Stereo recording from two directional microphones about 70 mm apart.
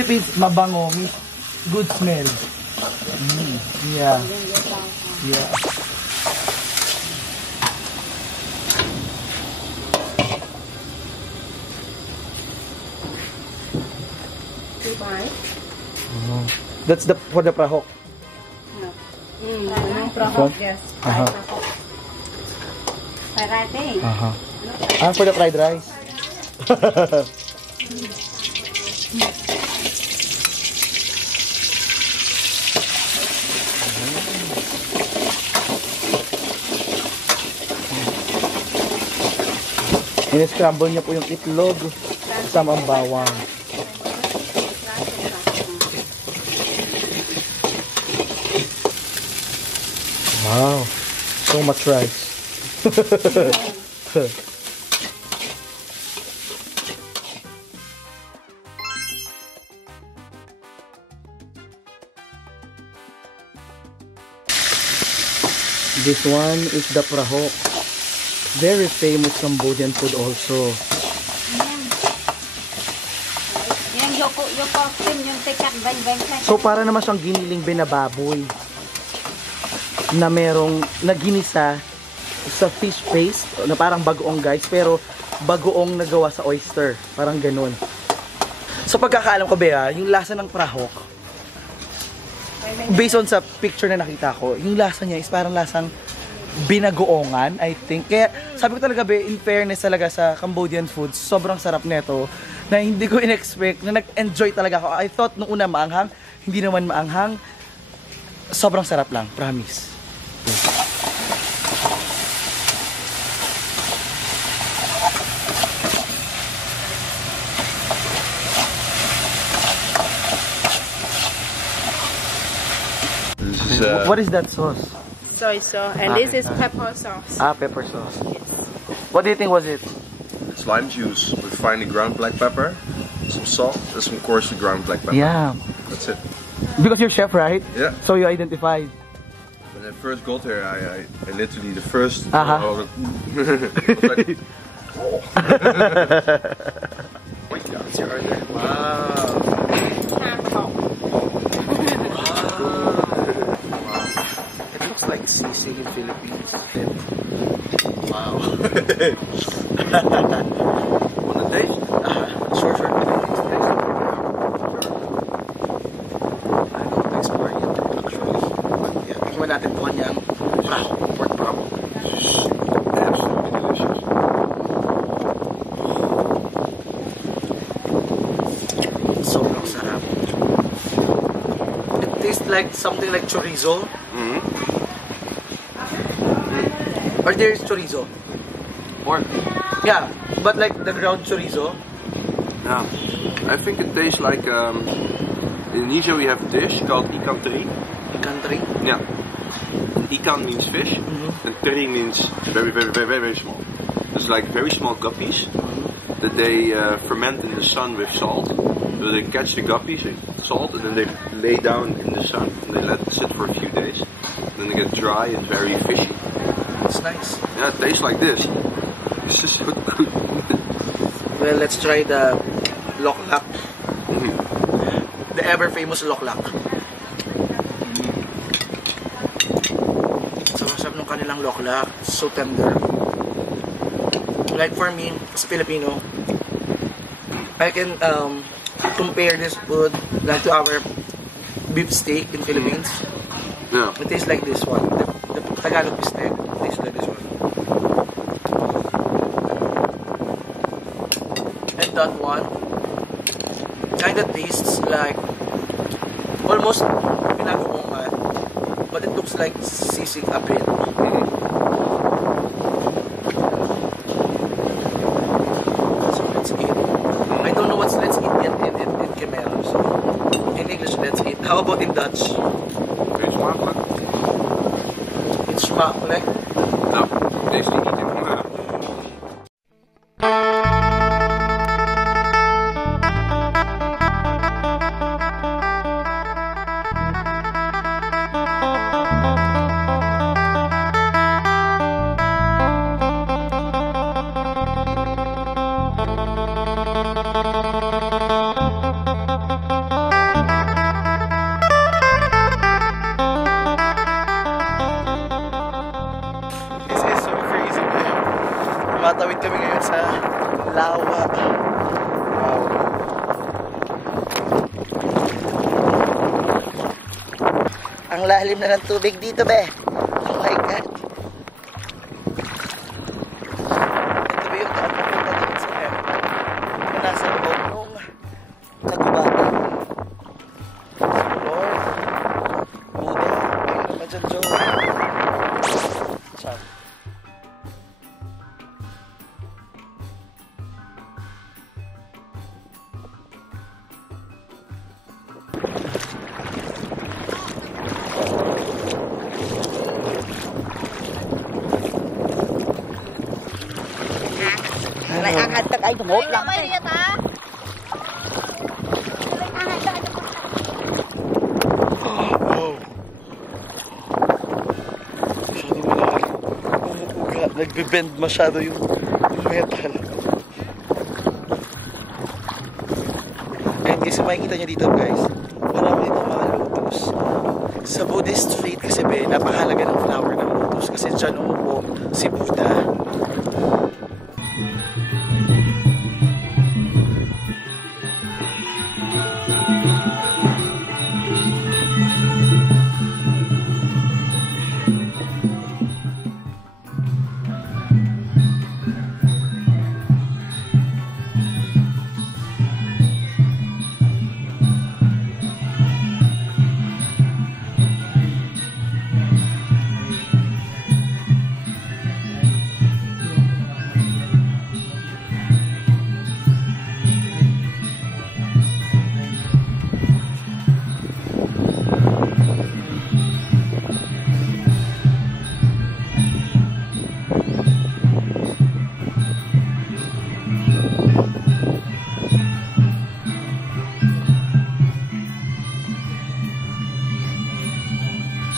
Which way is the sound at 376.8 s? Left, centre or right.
Centre.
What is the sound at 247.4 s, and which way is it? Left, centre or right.
Wind noise, left.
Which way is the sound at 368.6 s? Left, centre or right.
Left.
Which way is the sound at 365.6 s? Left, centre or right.
Centre.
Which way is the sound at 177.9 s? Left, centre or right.
Left.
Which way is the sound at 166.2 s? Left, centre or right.
Left.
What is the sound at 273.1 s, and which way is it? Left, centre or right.
Vehicle, right.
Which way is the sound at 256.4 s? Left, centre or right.
Centre.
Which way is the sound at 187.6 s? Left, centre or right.
Left.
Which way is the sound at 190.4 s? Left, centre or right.
Centre.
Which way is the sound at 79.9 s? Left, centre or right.
Centre.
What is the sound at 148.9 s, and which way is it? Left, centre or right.
Sheep, centre.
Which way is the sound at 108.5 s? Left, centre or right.
Centre.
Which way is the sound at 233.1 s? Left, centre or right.
Left.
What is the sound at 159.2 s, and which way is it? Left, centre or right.
Speech, left.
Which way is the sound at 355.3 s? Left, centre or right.
Right.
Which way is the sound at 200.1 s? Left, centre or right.
Right.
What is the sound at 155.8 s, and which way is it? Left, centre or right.
Speech, left.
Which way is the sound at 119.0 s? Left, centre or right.
Centre.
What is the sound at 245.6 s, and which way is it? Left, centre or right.
Speech, centre.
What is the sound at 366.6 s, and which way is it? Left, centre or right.
Boat, centre.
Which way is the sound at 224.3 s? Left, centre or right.
Left.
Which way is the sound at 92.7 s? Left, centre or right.
Right.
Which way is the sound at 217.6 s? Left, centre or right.
Right.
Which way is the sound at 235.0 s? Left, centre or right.
Centre.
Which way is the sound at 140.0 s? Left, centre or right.
Left.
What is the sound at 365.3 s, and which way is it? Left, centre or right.
Boat, left.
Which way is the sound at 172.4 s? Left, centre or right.
Left.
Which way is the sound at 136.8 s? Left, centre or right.
Left.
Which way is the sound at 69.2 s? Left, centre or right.
Centre.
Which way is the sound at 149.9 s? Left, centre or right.
Left.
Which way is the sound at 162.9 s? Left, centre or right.
Left.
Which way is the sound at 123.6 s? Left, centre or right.
Left.